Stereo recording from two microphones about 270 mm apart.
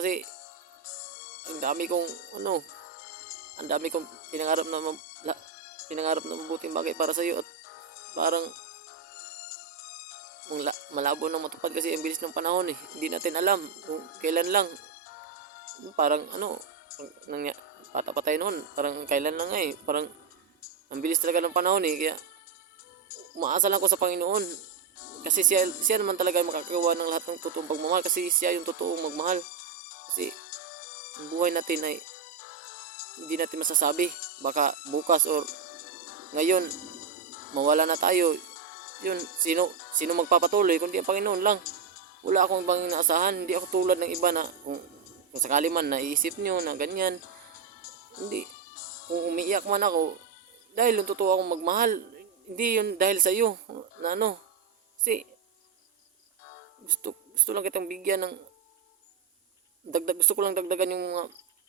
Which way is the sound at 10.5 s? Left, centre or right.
Right.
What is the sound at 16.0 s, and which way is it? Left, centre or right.
Speech, right.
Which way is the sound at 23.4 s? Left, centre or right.
Right.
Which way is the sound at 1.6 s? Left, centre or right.
Right.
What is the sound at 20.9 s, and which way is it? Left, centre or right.
Speech, right.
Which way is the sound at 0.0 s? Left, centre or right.
Right.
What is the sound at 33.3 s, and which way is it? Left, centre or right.
Speech, right.